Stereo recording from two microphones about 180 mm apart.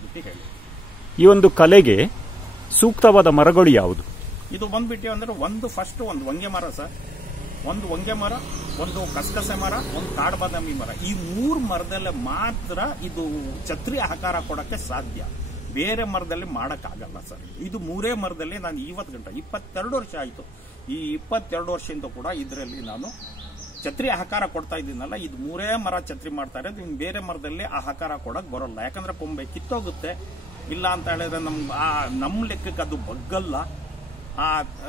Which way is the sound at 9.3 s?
15° left (ahead or behind).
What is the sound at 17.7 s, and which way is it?
Speech, 15° left (ahead or behind).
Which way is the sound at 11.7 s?
15° left (ahead or behind).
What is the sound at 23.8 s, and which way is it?
Speech, 10° left (ahead or behind).